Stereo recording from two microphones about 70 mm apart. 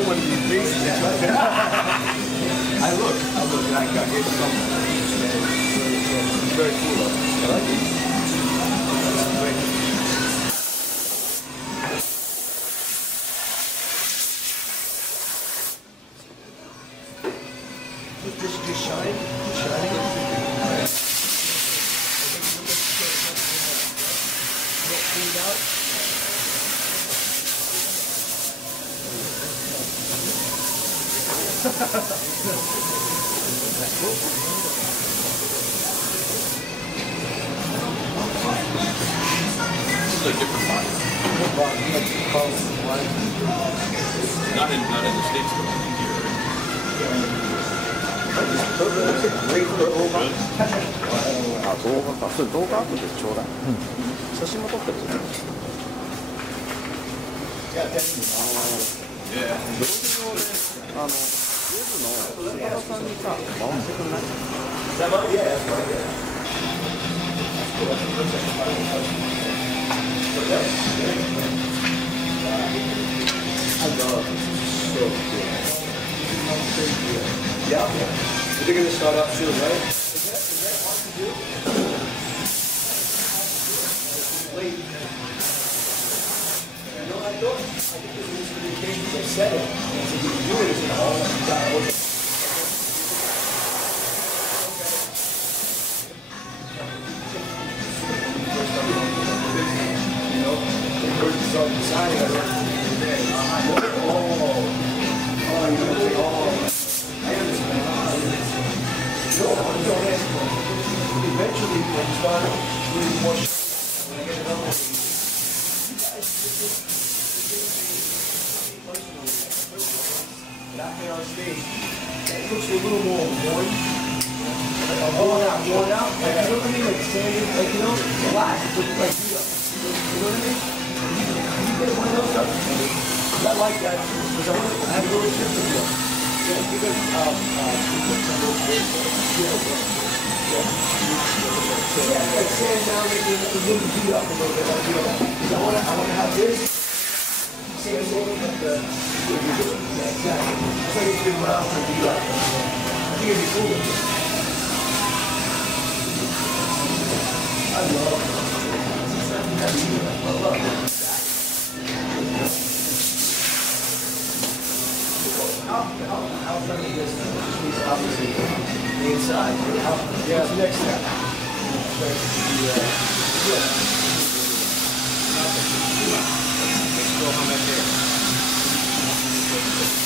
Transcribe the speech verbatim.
One of these things. I look, I look, and I got hit somewhere. It's very cool. I like it. That's great. This is just shine, shining. Out. That's cool. This is a different body. What body? You have to call it one. Not in, not in the States, but only here. That's a great robot. あ、動画か。それ動画アップでちょうだい。写真も撮ってる。いや、ブログ上で、あの、ウェブの原さんにさ、回してくんない？Yeah, they're going to start up soon, right? Is that, is that hard to do? Wait. No, I don't. I think there's miscommunication. I said it. And so you can do it as an all done over. You know, the person started designing it. Oh, oh, you know, they all. No, don't ask for it. Eventually, when you start doing more shit, when I get it on, you guys did this personally, not here on stage. That looks a little more worn. Worn out, worn out. Like, you know what I mean? Like standing, like, you know, black. Like, you know what I mean? You get one of those stuff. I like that because I want to have a little shit to do. Yeah, because um, uh, yeah, yeah, like sand down, making it a little beat up a little bit, like, you know, because I want to, I want to have this same thing, but the, yeah, exactly. It's like it's been around for a beat up. I think it'd be cool. I love it. I love it. How, how, how funny is this? Just means obviously the inside. How, yeah. What's the next step? The, uh, yeah. Let's go home back there.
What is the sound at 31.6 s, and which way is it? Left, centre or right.
Hiss, centre.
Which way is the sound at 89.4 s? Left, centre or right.
Centre.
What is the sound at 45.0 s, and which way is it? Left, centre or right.
Train, centre.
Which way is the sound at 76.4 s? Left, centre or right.
Centre.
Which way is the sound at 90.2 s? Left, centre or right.
Centre.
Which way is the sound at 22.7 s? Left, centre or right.
Centre.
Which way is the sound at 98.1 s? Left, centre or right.
Centre.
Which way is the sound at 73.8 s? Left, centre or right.
Centre.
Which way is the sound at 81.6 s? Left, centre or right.
Centre.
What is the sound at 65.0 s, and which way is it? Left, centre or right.
Speech, centre.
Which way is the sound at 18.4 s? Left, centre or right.
Centre.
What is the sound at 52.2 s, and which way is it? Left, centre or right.
Speech, centre.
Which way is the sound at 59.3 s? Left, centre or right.
Centre.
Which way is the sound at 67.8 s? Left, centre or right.
Centre.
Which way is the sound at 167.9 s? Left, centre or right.
Centre.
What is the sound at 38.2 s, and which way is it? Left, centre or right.
Music, centre.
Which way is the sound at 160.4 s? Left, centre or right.
Centre.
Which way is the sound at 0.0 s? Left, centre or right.
Centre.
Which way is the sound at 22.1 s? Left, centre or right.
Centre.